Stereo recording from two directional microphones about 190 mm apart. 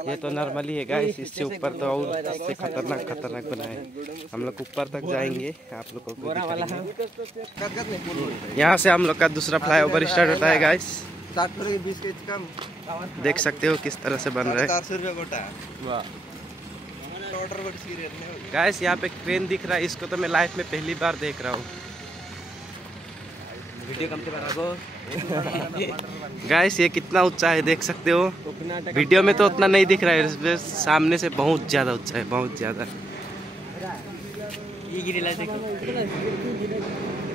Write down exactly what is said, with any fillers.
ये तो नॉर्मली है गाइस, इससे ऊपर तो और इससे खतरनाक खतरनाक बनाए। हम लोग ऊपर तक जाएंगे, आप लोग को यहाँ से हम लोग का दूसरा फ्लाईओवर स्टार्ट होता है गाइस। देख सकते हो किस तरह से बन रहा है गाइस। यहाँ पे क्रेन दिख रहा है, इसको तो मैं लाइफ में पहली बार देख रहा हूँ। वीडियो कम से बना गाइस, ये कितना ऊंचा है देख सकते हो। वीडियो में तो उतना नहीं दिख रहा है, सामने से बहुत ज्यादा ऊंचा है, बहुत ज्यादा।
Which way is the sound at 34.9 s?
40° left (ahead or behind).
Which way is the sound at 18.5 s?
5° right (ahead or behind).